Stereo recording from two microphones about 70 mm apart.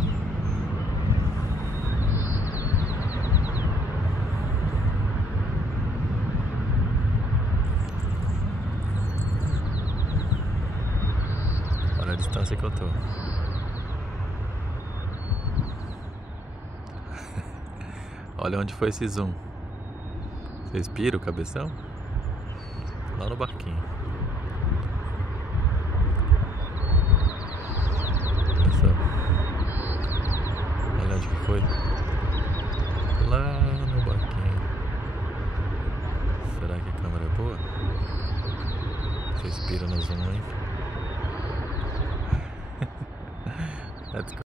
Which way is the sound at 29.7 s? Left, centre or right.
Right.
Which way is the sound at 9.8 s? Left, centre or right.
Left.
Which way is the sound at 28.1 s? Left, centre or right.
Right.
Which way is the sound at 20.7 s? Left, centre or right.
Centre.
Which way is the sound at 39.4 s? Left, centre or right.
Centre.